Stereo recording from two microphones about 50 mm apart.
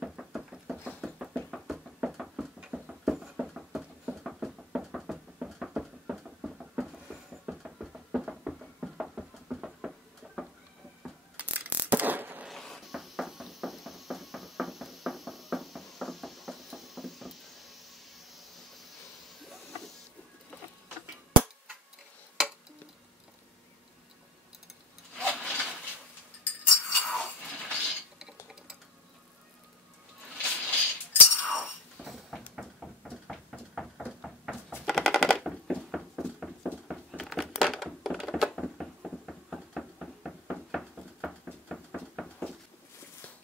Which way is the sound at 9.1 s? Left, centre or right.
Centre.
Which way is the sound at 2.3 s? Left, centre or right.
Centre.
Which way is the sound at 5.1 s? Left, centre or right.
Centre.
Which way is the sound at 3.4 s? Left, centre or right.
Right.